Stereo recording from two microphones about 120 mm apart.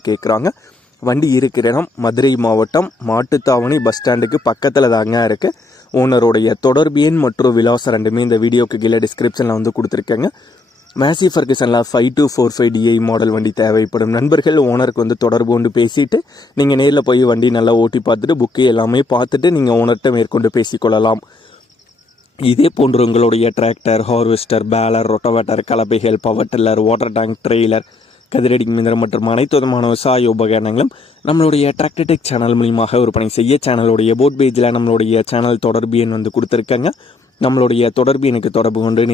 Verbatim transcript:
கேட்குறாங்க. வண்டி இருக்கிற இடம் மதுரை மாவட்டம் மாட்டுத்தாவணி பஸ் ஸ்டாண்டுக்கு பக்கத்தில் தாங்க இருக்குது. ஓனருடைய தொடர்பு எண் மற்றும் விலாசம் ரெண்டுமே இந்த வீடியோக்கு கீழே டிஸ்கிரிப்ஷனில் வந்து கொடுத்துருக்கேங்க. மேசி ஃபர்கூசனில் five two four five DI model வண்டி தேவைப்படும் நண்பர்கள் ஓனருக்கு வந்து தொடர்பு கொண்டு பேசிவிட்டு நீங்கள் நேரில் போய் வண்டி நல்லா ஓட்டி பார்த்துட்டு புக்கு எல்லாமே பார்த்துட்டு நீங்கள் ஓனர்கிட்ட மேற்கொண்டு பேசிக்கொள்ளலாம். இதே போன்று உங்களுடைய tractor, harvester, baler, rotavator, கலப்பைகள், power tiller, water tank, trailer, கதிரடி மிந்திரம் மற்றும் அனைத்து விதமான விவசாய உபகரணங்களும் நம்மளுடைய டிராக்டர் டெக் சேனல் மூலியமாக விற்பனை செய்ய சேனலுடைய போட் பேஜில் நம்மளுடைய சேனல் தொடர்பு எண் வந்து கொடுத்துருக்காங்க. நம்மளுடைய தொடர்பு எனக்கு தொடர்பு கொண்டு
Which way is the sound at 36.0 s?
45° left (ahead or behind).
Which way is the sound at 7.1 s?
20° left (ahead or behind).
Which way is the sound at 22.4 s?
50° left (ahead or behind).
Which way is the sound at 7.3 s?
35° left (ahead or behind).